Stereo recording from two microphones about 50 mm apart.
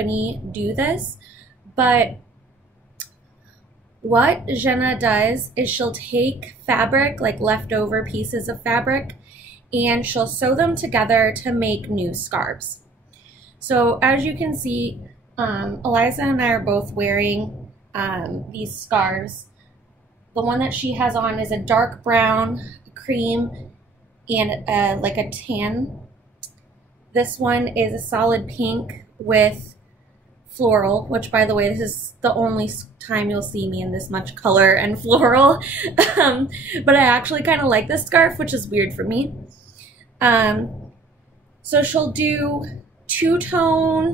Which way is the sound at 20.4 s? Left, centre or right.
Right.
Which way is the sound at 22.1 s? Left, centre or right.
Right.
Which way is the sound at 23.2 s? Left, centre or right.
Right.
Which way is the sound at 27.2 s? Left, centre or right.
Right.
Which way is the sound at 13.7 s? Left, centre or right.
Right.